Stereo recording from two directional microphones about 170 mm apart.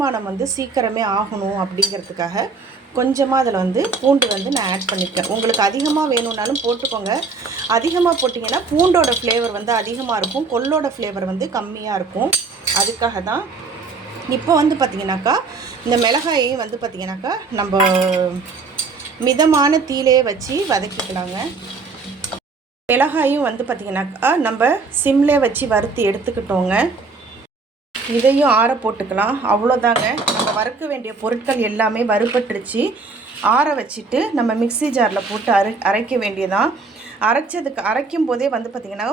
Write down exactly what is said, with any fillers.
நம்ம வந்து சீக்கிரமே ஆகணும் அப்படிங்கிறதுக்காக கொஞ்சமாக அதில் வந்து பூண்டு வந்து நான் ஆட் பண்ணியிருக்கேன். உங்களுக்கு அதிகமாக வேணும்னாலும் போட்டுக்கோங்க. அதிகமாக போட்டிங்கன்னா பூண்டோட ஃப்ளேவர் வந்து அதிகமாக இருக்கும், கொள்ளோட ஃப்ளேவர் வந்து கம்மியாக இருக்கும். அதுக்காக தான். இப்போ வந்து பார்த்திங்கனாக்கா இந்த மிளகாயையும் வந்து பார்த்திங்கனாக்கா நம்ம மிதமான தீயிலே வச்சு வதக்கிக்கலாங்க. மிளகாயும் வந்து பார்த்திங்கனாக்கா நம்ம சிம்லே வச்சு வறுத்து எடுத்துக்கிட்டோங்க. இதையும் ஆற போட்டுக்கலாம். அவ்வளோதாங்க, நம்ம வறுக்க வேண்டிய பொருட்கள் எல்லாமே வறுபட்டுருச்சு. ஆற வச்சுட்டு நம்ம மிக்சி ஜாரில் போட்டு அரை அரைக்க வேண்டியதான். அரைச்சதுக்கு அரைக்கும் போதே வந்து பார்த்திங்கன்னா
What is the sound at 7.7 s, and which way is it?
Speech, 20° right (ahead or behind).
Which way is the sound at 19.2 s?
20° right (ahead or behind).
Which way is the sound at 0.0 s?
20° right (ahead or behind).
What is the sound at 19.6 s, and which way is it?
Speech, 20° right (ahead or behind).